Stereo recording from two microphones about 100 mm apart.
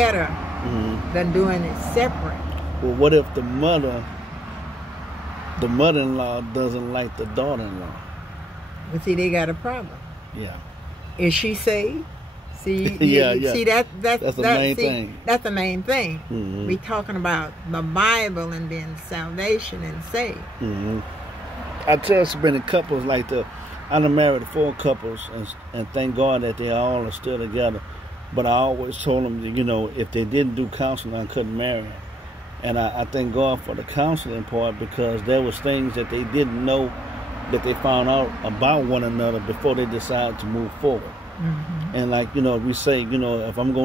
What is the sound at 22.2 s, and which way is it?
Speech, 50° right (ahead or behind).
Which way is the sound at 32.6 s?
75° right (ahead or behind).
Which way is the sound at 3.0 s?
90° right.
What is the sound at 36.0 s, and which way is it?
Speech, 90° right.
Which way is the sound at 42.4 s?
75° right (ahead or behind).